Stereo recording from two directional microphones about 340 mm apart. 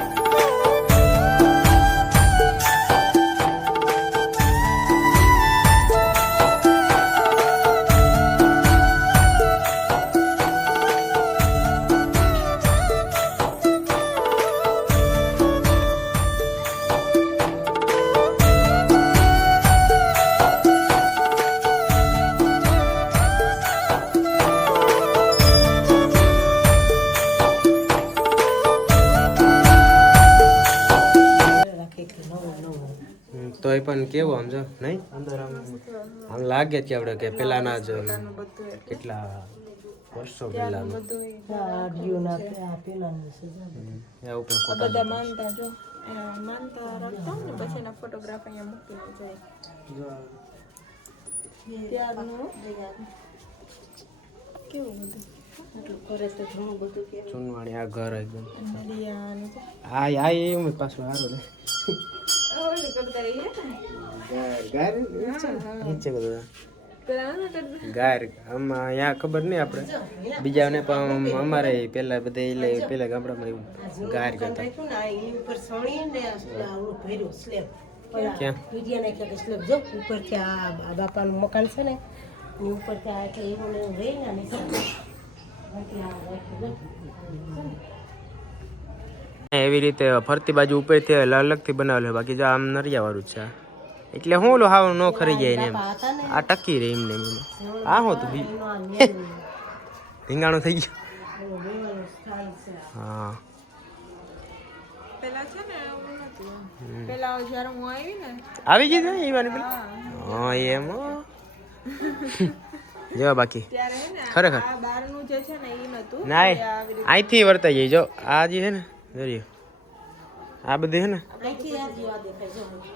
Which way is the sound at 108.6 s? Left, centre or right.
Centre.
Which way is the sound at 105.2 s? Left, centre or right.
Centre.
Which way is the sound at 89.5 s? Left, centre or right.
Centre.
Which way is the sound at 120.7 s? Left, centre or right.
Centre.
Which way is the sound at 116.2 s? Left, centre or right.
Centre.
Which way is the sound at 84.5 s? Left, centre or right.
Centre.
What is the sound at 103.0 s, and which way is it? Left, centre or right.
Speech, centre.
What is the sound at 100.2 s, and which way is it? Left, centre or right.
A man's voice, centre.